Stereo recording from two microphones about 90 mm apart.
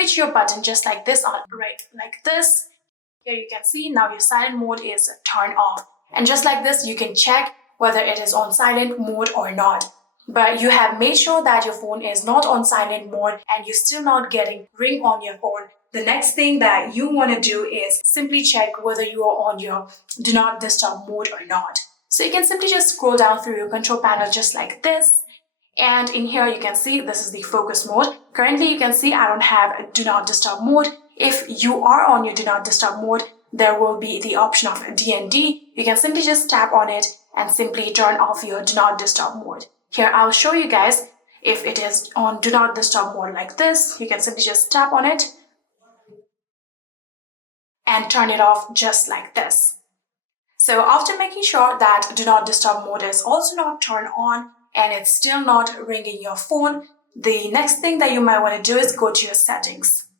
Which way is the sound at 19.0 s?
30° right (ahead or behind).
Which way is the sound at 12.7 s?
35° left (ahead or behind).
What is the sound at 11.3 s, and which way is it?
Speech, 35° left (ahead or behind).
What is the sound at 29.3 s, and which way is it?
Speech, 35° right (ahead or behind).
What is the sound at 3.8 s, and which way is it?
Speech, 30° right (ahead or behind).